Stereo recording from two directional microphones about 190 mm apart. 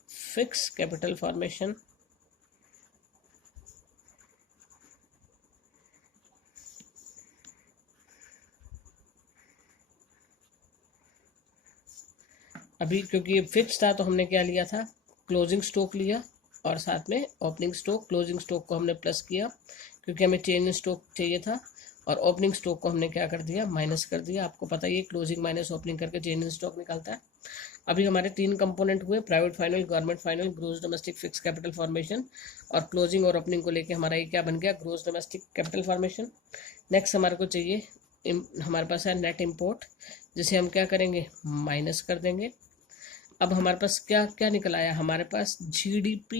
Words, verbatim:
fixed capital formation, अभी क्योंकि ये फिक्स था तो हमने क्या लिया था, क्लोजिंग स्टॉक लिया और साथ में ओपनिंग स्टॉक। क्लोजिंग स्टॉक को हमने प्लस किया क्योंकि हमें चेंज इन स्टॉक चाहिए था, और ओपनिंग स्टॉक को हमने क्या कर दिया, माइनस कर दिया। आपको पता ही है क्लोजिंग माइनस ओपनिंग करके चेंज इन स्टॉक निकलता है। अभी हमारे तीन कंपोनेंट हुए, private final, government final, gross domestic fix capital formation, और क्लोजिंग और ओपनिंग को लेके हमारा ये क्या बन गया, gross domestic capital formation. Next हमारे को चाहिए, हमारे पास है नेट इम्पोर्ट, जिसे हम क्या करेंगे, माइनस कर देंगे। अब हमारे पास क्या क्या निकल आया, हमारे पास जीडीपी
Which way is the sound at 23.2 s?
45° left (ahead or behind).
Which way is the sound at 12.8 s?
45° left (ahead or behind).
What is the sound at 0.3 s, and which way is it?
Speech, 45° left (ahead or behind).